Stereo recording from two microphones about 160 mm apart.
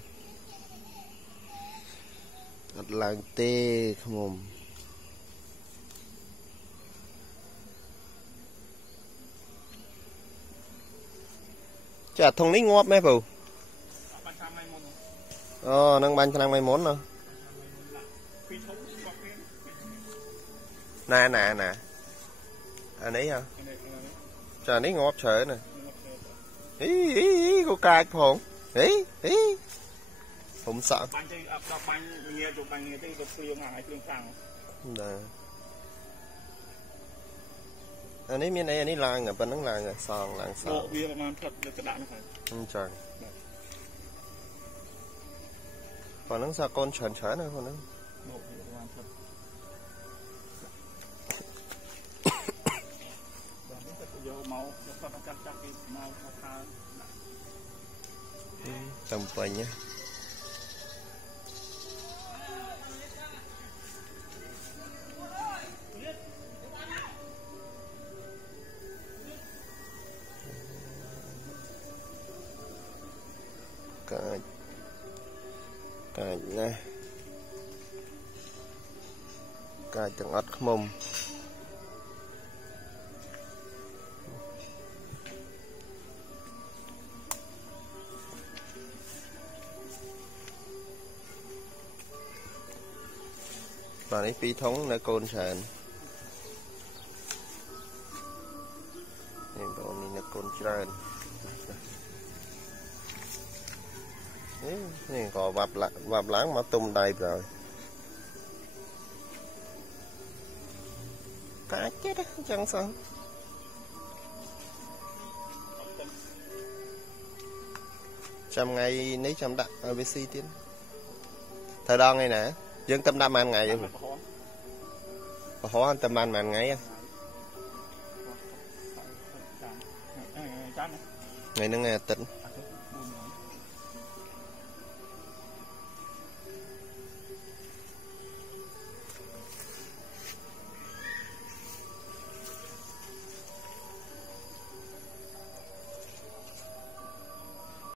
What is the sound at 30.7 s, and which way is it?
A man's voice, centre (ahead or behind).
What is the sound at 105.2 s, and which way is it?
Speech, centre (ahead or behind).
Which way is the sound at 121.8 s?
10° right (ahead or behind).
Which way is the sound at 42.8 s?
15° right (ahead or behind).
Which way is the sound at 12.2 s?
5° left (ahead or behind).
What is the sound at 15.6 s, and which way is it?
Speech, 15° right (ahead or behind).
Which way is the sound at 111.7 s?
10° right (ahead or behind).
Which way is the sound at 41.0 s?
65° right (ahead or behind).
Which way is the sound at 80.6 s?
5° left (ahead or behind).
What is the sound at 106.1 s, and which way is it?
A man's voice, 10° right (ahead or behind).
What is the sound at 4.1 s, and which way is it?
Speech, 10° right (ahead or behind).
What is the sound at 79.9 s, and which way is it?
Speech, 15° right (ahead or behind).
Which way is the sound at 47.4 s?
5° left (ahead or behind).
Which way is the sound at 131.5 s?
20° right (ahead or behind).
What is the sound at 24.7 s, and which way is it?
Speech, 10° right (ahead or behind).